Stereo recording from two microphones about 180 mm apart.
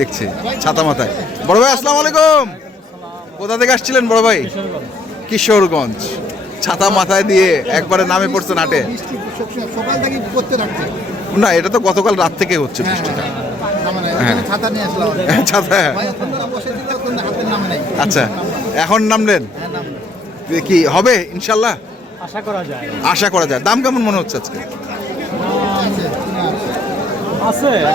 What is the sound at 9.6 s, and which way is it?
Speech, 45° right (ahead or behind).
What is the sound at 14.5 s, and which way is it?
Speech, 20° right (ahead or behind).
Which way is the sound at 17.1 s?
35° right (ahead or behind).